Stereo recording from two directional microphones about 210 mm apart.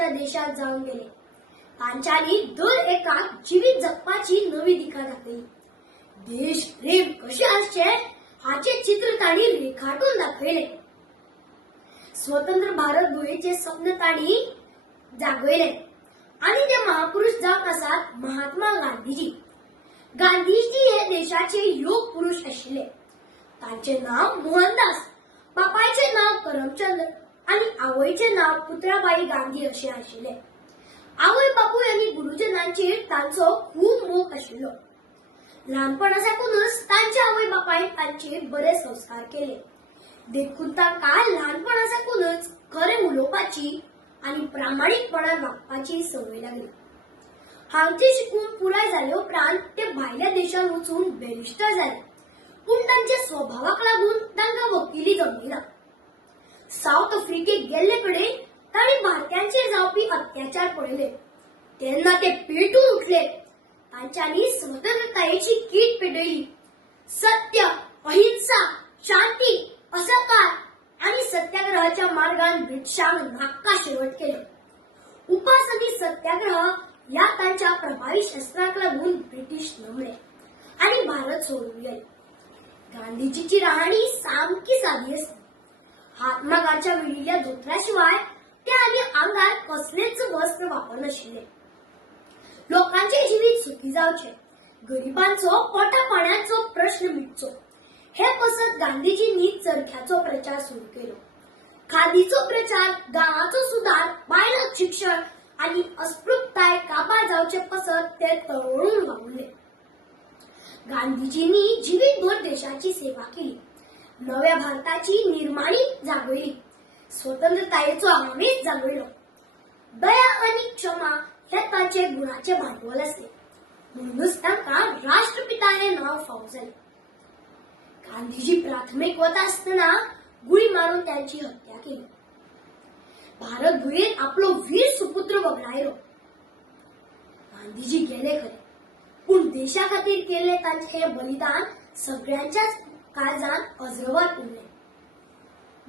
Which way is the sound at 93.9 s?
10° left (ahead or behind).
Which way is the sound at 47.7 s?
10° left (ahead or behind).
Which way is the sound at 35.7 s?
10° left (ahead or behind).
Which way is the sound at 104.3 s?
15° left (ahead or behind).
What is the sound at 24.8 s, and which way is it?
A child's voice, 10° left (ahead or behind).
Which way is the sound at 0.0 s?
15° left (ahead or behind).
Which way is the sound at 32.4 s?
10° left (ahead or behind).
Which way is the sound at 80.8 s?
10° left (ahead or behind).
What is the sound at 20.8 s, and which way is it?
A child's voice, 10° left (ahead or behind).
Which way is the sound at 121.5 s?
10° left (ahead or behind).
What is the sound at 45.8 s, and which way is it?
A child's voice, 10° left (ahead or behind).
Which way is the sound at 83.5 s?
10° left (ahead or behind).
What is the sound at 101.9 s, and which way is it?
A woman's voice, 10° left (ahead or behind).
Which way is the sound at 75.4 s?
10° left (ahead or behind).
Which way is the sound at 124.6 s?
10° left (ahead or behind).